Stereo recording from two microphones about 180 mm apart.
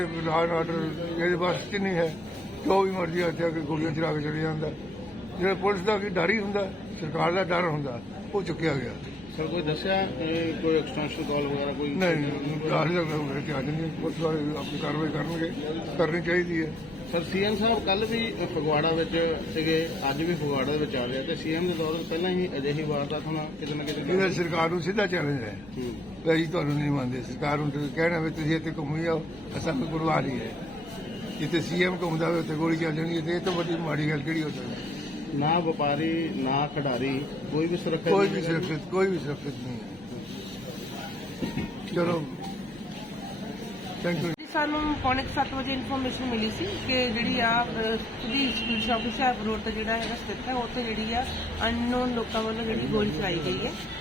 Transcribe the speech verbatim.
ਵਿਧਾਨ ਆਰਡਰ ਇਹਦੇ ਬਸ 'ਚ ਨਹੀਂ ਹੈ, ਜੋ ਵੀ ਮਰਜ਼ੀ ਇੱਥੇ ਆ ਕੇ ਗੋਲੀਆਂ ਚਲਾ ਕੇ ਚਲੇ ਜਾਂਦਾ। ਜਿਹੜਾ ਪੁਲਿਸ ਦਾ ਕੀ ਡਰ ਹੀ ਹੁੰਦਾ, ਸਰਕਾਰ ਦਾ ਡਰ ਹੁੰਦਾ, ਉਹ ਚੁੱਕਿਆ ਗਿਆ। ਸਰ ਕੋਈ ਦੱਸਿਆ ਕੋਈ ਐਕਸਟੈਂਸ਼ਨ ਕਾਲ ਵਗੈਰਾ ਕੋਈ ਨਹੀਂ? ਹਾਲੇ ਤੱਕ ਮੇਰੇ ਧਿਆਨ ਨਹੀਂ, ਪੁਲਿਸ ਵਾਲੇ ਆਪਣੀ ਕਾਰਵਾਈ ਕਰਨਗੇ, ਕਰਨੀ ਚਾਹੀਦੀ ਹੈ। ਸਰ ਸੀਐਮ ਸਾਹਿਬ ਕੱਲ੍ਹ ਵੀ ਫਗਵਾੜਾ ਵਿੱਚ ਸੀਗੇ, ਅੱਜ ਵੀ ਫਗਵਾੜਾ ਦੇ ਵਿੱਚ ਆ ਰਹੇ, ਤੇ ਸੀਐਮ ਦੇ ਦੌਰ ਪਹਿਲਾਂ ਹੀ ਅਜਿਹੀ ਵਾਰਦਾਤ ਹੋਣਾ ਕਿਤੇ ਨਾ ਕਿਤੇ ਇਹਦਾ ਸਰਕਾਰ ਨੂੰ ਸਿੱਧਾ ਚੈਲੰਜ ਹੈ ਕਿ ਅਸੀਂ ਤੁਹਾਨੂੰ ਨਹੀਂ ਮੰਨਦੇ। ਸਰਕਾਰ ਨੂੰ ਕਹਿਣਾ ਵੀ ਤੁਸੀਂ ਇੱਥੇ ਘੁੰਮੀ ਜਾਓ, ਸਾਨੂੰ ਗੁਰਵਾ ਨਹੀਂ ਹੈ। ਜਿੱਥੇ ਸੀਐਮ ਘੁੰਮਦਾ ਹੋਵੇ ਉੱਥੇ ਗੋਲੀ ਚੱਲ ਜਾਣੀ, ਇਹ ਤੋਂ ਵੱਡੀ ਮਾੜੀ ਗੱਲ ਕਿਹੜੀ ਹੋ ਸਕਦੀ? ਨਾ ਵਪਾਰੀ ਨਾ ਖਿਡਾਰੀ, ਕੋਈ ਵੀ ਸੁਰੱਖਿਅਤ ਕੋਈ ਵੀ ਸੁਰੱਖਿਅਤ ਕੋਈ ਵੀ ਸੁਰੱਖਿਅਤ ਨਹੀਂ ਹੈ। ਚਲੋ ਥੈਂਕ ਯੂ। ਸਾਨੂੰ ਪੌਣੇ ਸੱਤ ਵਜੇ ਇਨਫੋਰਮੇਸ਼ਨ ਮਿਲੀ ਸੀ ਕਿ ਜਿਹੜੀ ਆ ਸਿੱਧੀ ਸਪੀਡ ਸ਼ਾਪ ਹੁਸ਼ਿਆਰਪੁਰ ਰੋਡ ਤੇ ਜਿਹੜਾ ਹੈਗਾ ਸਥਿਤ ਹੈ, ਉੱਥੇ ਜਿਹੜੀ ਆ ਅਨਨੋਨ ਲੋਕਾਂ ਵੱਲੋਂ ਜਿਹੜੀ ਗੋਲੀ ਚਲਾਈ ਗਈ ਹੈ।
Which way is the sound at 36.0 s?
50° left (ahead or behind).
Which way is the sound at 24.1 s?
5° left (ahead or behind).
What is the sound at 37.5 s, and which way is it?
Speech, 50° left (ahead or behind).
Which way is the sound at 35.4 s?
50° left (ahead or behind).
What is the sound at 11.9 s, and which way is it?
A man's voice, 10° left (ahead or behind).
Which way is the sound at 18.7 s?
50° left (ahead or behind).